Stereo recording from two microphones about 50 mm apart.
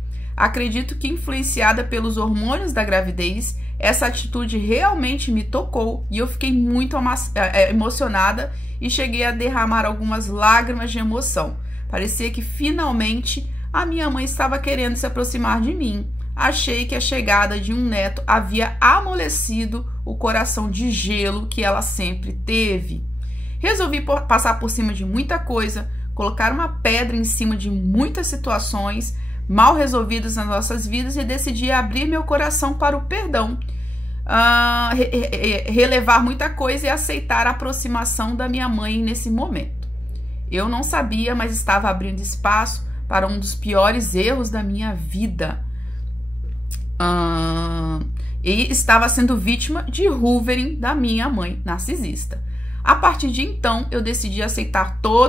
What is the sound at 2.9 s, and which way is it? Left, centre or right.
A woman's voice, centre.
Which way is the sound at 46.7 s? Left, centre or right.
Left.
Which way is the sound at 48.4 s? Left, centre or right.
Left.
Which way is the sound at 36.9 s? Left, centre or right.
Left.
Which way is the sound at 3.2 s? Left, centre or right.
Left.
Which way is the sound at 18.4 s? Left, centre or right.
Left.